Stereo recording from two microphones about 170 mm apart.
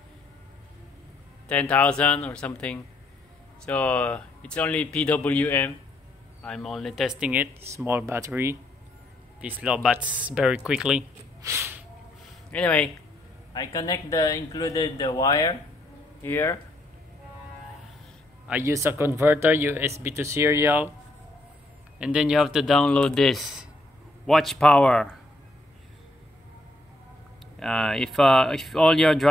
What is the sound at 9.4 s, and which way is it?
Speech, 5° right (ahead or behind).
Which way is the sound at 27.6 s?
Centre (ahead or behind).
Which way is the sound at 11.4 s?
15° right (ahead or behind).